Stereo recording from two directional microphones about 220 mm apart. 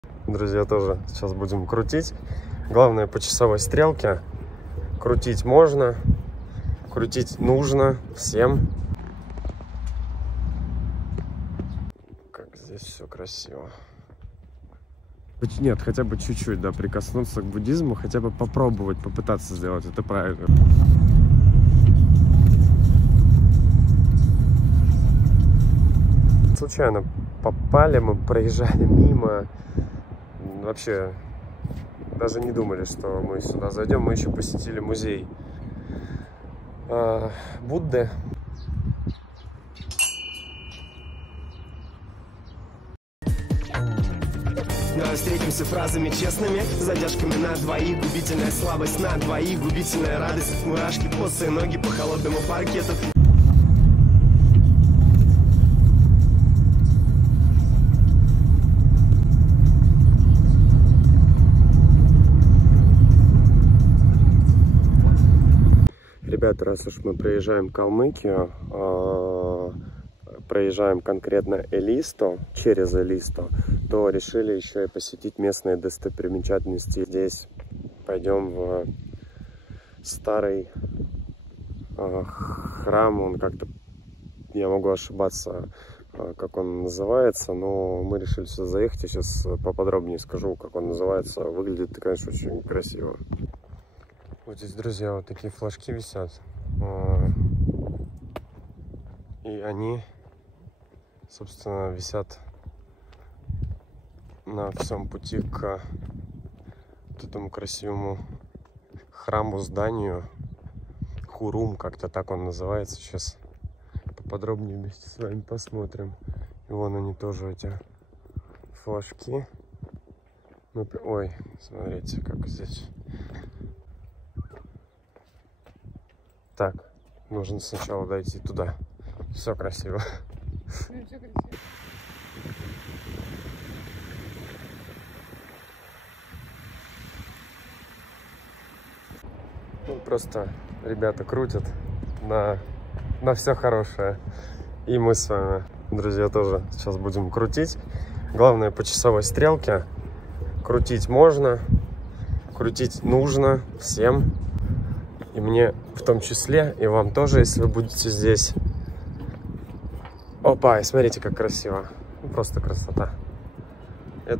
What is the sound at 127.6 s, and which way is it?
Speech, centre (ahead or behind).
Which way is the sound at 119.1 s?
5° right (ahead or behind).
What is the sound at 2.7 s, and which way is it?
Speech, centre (ahead or behind).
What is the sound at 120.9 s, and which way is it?
Speech, centre (ahead or behind).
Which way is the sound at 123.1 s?
Centre (ahead or behind).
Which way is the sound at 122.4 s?
15° right (ahead or behind).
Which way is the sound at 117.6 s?
Centre (ahead or behind).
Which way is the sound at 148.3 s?
Centre (ahead or behind).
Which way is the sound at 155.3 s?
15° right (ahead or behind).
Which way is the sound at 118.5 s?
10° left (ahead or behind).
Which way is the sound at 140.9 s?
Centre (ahead or behind).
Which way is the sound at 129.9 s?
Centre (ahead or behind).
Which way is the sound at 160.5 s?
5° right (ahead or behind).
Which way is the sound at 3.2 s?
20° right (ahead or behind).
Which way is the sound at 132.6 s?
Centre (ahead or behind).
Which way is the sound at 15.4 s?
5° left (ahead or behind).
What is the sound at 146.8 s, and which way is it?
Speech, 15° right (ahead or behind).